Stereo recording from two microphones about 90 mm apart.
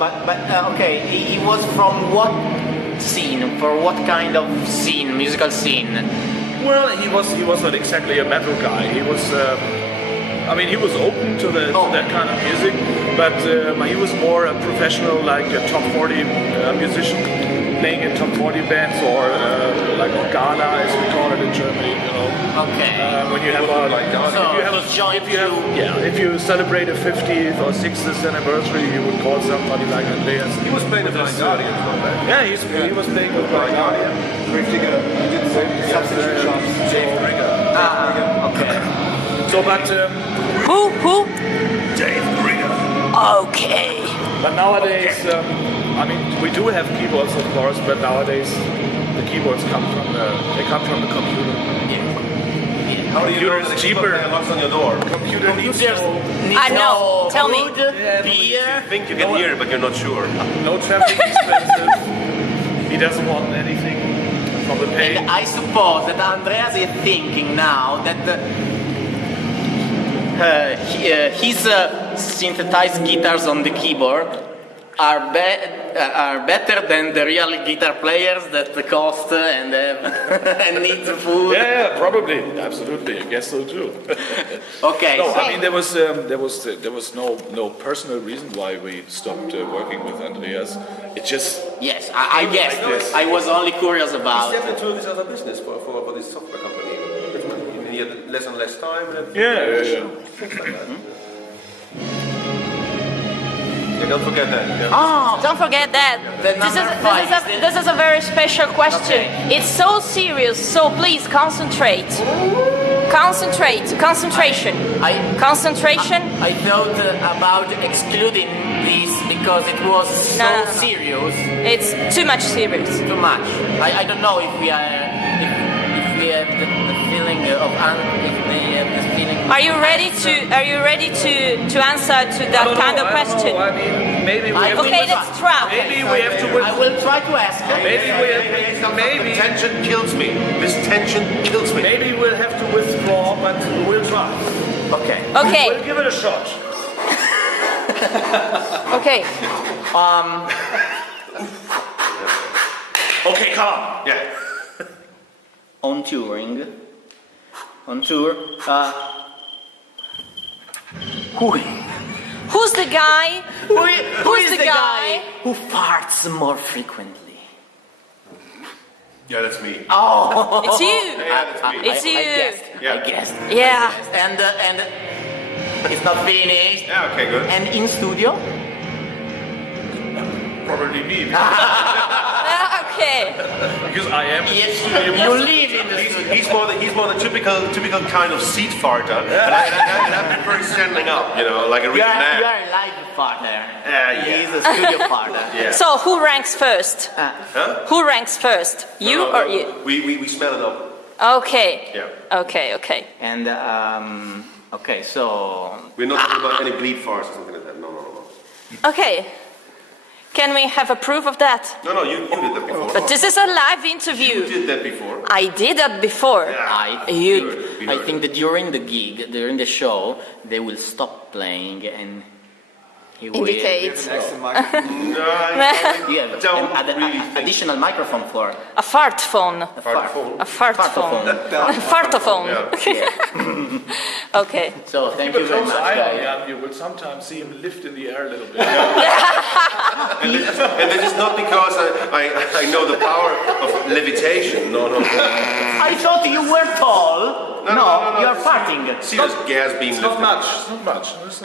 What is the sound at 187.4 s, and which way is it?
A man's voice, centre (ahead or behind).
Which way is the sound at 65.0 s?
20° left (ahead or behind).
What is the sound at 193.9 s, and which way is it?
A man's voice, 5° left (ahead or behind).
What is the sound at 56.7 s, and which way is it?
A man's voice, 20° left (ahead or behind).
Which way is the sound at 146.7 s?
20° left (ahead or behind).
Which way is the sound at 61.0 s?
10° left (ahead or behind).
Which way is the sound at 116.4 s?
25° left (ahead or behind).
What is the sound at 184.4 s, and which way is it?
A man's voice, 20° left (ahead or behind).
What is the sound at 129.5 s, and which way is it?
A woman's voice, 5° left (ahead or behind).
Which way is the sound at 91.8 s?
20° left (ahead or behind).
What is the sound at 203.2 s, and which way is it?
Speech, 30° left (ahead or behind).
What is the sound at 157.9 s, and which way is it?
A man's voice, 25° left (ahead or behind).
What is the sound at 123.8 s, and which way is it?
Speech, 25° left (ahead or behind).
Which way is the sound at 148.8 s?
15° left (ahead or behind).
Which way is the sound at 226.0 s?
20° left (ahead or behind).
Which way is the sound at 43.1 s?
10° left (ahead or behind).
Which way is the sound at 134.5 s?
20° left (ahead or behind).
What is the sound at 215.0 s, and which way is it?
Speech, 15° left (ahead or behind).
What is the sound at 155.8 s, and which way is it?
A man's voice, 20° left (ahead or behind).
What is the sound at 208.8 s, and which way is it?
A woman's voice, 15° left (ahead or behind).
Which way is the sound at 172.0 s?
10° left (ahead or behind).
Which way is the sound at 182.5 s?
5° left (ahead or behind).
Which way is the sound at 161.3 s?
60° left (ahead or behind).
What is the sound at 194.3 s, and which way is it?
A woman's voice, 20° left (ahead or behind).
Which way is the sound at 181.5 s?
20° left (ahead or behind).